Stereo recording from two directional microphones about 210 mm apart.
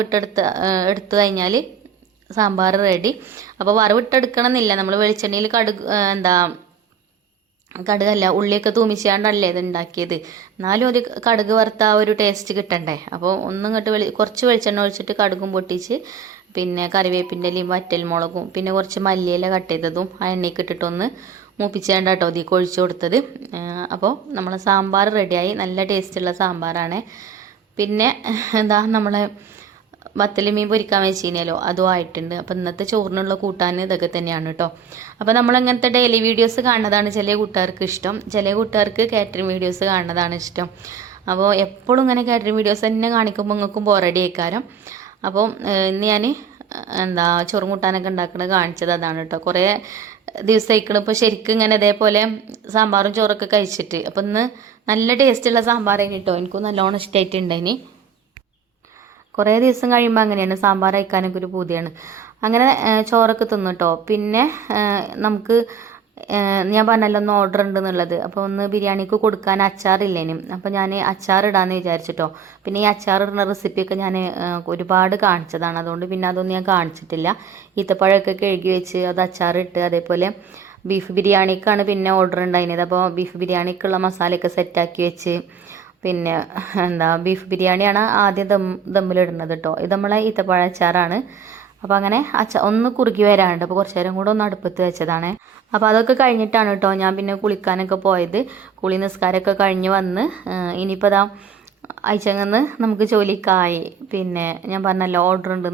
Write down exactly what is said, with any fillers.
ഇട്ടെടുത്ത് എടുത്തു കഴിഞ്ഞാൽ സാമ്പാർ റെഡി. അപ്പോൾ വറവിട്ടെടുക്കണം എന്നില്ല, നമ്മൾ വെളിച്ചെണ്ണയിൽ കടുക് എന്താ കടുകല്ല ഉള്ളിയൊക്കെ തൂമിച്ചാണ്ടല്ലേ ഇത് ഉണ്ടാക്കിയത്, എന്നാലും ഒരു കടുക് വറുത്ത ആ ഒരു ടേസ്റ്റ് കിട്ടണ്ടേ. അപ്പോൾ ഒന്നും ഇങ്ങോട്ട് വെളി കുറച്ച് വെളിച്ചെണ്ണ ഒഴിച്ചിട്ട് കടുകും പൊട്ടിച്ച് പിന്നെ കറിവേപ്പിൻ്റെ ഇലയും വറ്റൽ മുളകും പിന്നെ കുറച്ച് മല്ലിയില കട്ട് ചെയ്തതും ആ എണ്ണയ്ക്ക് ഇട്ടിട്ടൊന്ന് മൂപ്പിച്ചേണ്ട കേട്ടോ ഇതിലേക്ക് ഒഴിച്ചു കൊടുത്തത്. അപ്പോൾ നമ്മളെ സാമ്പാർ റെഡിയായി, നല്ല ടേസ്റ്റുള്ള സാമ്പാറാണ്. പിന്നെ എന്താ നമ്മളെ വത്തല് മീൻ പൊരിക്കാൻ വെച്ചിനല്ലോ അതും ആയിട്ടുണ്ട്. അപ്പോൾ ഇന്നത്തെ ചോറിനുള്ള കൂട്ടാൻ ഇതൊക്കെ തന്നെയാണ് കേട്ടോ. അപ്പോൾ നമ്മളങ്ങനത്തെ ഡെയിലി വീഡിയോസ് കാണുന്നതാണ് ചില കൂട്ടുകാർക്ക് ഇഷ്ടം, ചില കൂട്ടുകാർക്ക് കാറ്ററിംഗ് വീഡിയോസ് കാണുന്നതാണ് ഇഷ്ടം. അപ്പോൾ എപ്പോഴും ഇങ്ങനെ കാറ്ററിംഗ് വീഡിയോസ് തന്നെ കാണിക്കുമ്പോൾ നിങ്ങൾക്കും ബോറടി ആയിക്കാരം. അപ്പോൾ ഇന്ന് ഞാൻ എന്താ ചോറും കൂട്ടാനൊക്കെ ഉണ്ടാക്കുന്നത് കാണിച്ചത് അതാണ് കേട്ടോ. കുറേ ദിവസമായിക്കണം ഇപ്പോൾ ശരിക്കും ഇങ്ങനെ ഇതേപോലെ സാമ്പാറും ചോറൊക്കെ കഴിച്ചിട്ട്. അപ്പോൾ ഇന്ന് നല്ല ടേസ്റ്റുള്ള സാമ്പാറേനി കേട്ടോ, എനിക്കും നല്ലോണം ഇഷ്ടമായിട്ടുണ്ടായിനി. കുറേ ദിവസം കഴിയുമ്പോൾ അങ്ങനെയാണ് സാമ്പാർ കഴിക്കാനൊക്കെ ഒരു പൂതിയാണ്. അങ്ങനെ ചോറൊക്കെ തിന്നിട്ടോ. പിന്നെ നമുക്ക് ഞാൻ പറഞ്ഞല്ലോ ഒന്ന് ഓർഡർ ഉണ്ടെന്നുള്ളത്, അപ്പോൾ ഒന്ന് ബിരിയാണിക്ക് കൊടുക്കാൻ അച്ചാറില്ലേനും, അപ്പോൾ ഞാൻ അച്ചാറിടാമെന്ന് വിചാരിച്ചിട്ടോ. പിന്നെ ഈ അച്ചാറിടുന്ന റെസിപ്പിയൊക്കെ ഞാൻ ഒരുപാട് കാണിച്ചതാണ്, അതുകൊണ്ട് പിന്നെ അതൊന്നും ഞാൻ കാണിച്ചിട്ടില്ല. ഈത്തപ്പഴമൊക്കെ കഴുകി വെച്ച് അത് അച്ചാറിട്ട്, അതേപോലെ ബീഫ് ബിരിയാണിക്കാണ് പിന്നെ ഓർഡർ ഉണ്ടായിരുന്നത്. അപ്പോൾ ബീഫ് ബിരിയാണിക്കുള്ള മസാലയൊക്കെ സെറ്റാക്കി വെച്ച് പിന്നെ എന്താ ബീഫ് ബിരിയാണിയാണ് ആദ്യം ദം ദമ്മിലിടുന്നത് കേട്ടോ. ഇത് നമ്മളെ ഈത്തപ്പഴ അച്ചാറാണ്. അപ്പോൾ അങ്ങനെ അച്ച ഒന്ന് കുറുക്കി വരാനുണ്ട്, അപ്പോൾ കുറച്ച് നേരം കൂടെ ഒന്ന് അടുപ്പത്ത് വെച്ചതാണ്. അപ്പോൾ അതൊക്കെ കഴിഞ്ഞിട്ടാണ് കേട്ടോ ഞാൻ പിന്നെ കുളിക്കാനൊക്കെ പോയത്. കുളി നിസ്കാരമൊക്കെ കഴിഞ്ഞ് വന്ന് ഇനിയിപ്പോൾ അതാ അയച്ചങ്ങന്ന് നമുക്ക് ജോലിക്കായി. പിന്നെ ഞാൻ പറഞ്ഞല്ലോ ഓർഡർ ഉണ്ട്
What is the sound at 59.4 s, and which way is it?
Speech, 15° right (ahead or behind).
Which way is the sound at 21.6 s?
15° right (ahead or behind).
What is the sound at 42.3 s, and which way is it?
Speech, 15° right (ahead or behind).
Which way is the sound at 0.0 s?
15° right (ahead or behind).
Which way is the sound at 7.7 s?
15° right (ahead or behind).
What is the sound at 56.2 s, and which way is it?
A woman's voice, 30° right (ahead or behind).